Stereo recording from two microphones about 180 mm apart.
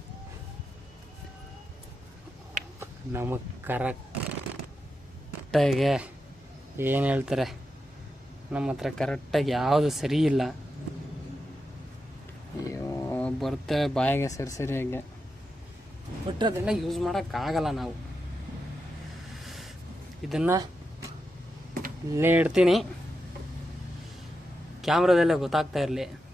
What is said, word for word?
ನಮಗೆ ಕರೆಕ್ಟಾಗಿ ಏನು ಹೇಳ್ತಾರೆ, ನಮ್ಮ ಹತ್ರ ಕರೆಕ್ಟಾಗಿ ಯಾವುದು ಸರಿ ಇಲ್ಲ. ಅಯ್ಯೋ ಬರ್ತೇವೆ ಬಾಯಿಗೆ ಸರಿ ಸರಿಯಾಗಿ, ಬಿಟ್ಟರೆ ಅದೆಲ್ಲ ಯೂಸ್ ಮಾಡೋಕ್ಕಾಗಲ್ಲ ನಾವು. ಇದನ್ನು ಇಲ್ಲೇ ಇಡ್ತೀನಿ, ಕ್ಯಾಮ್ರಾದಲ್ಲೇ ಗೊತ್ತಾಗ್ತಾ ಇರಲಿ.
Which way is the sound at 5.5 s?
Centre (ahead or behind).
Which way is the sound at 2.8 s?
15° right (ahead or behind).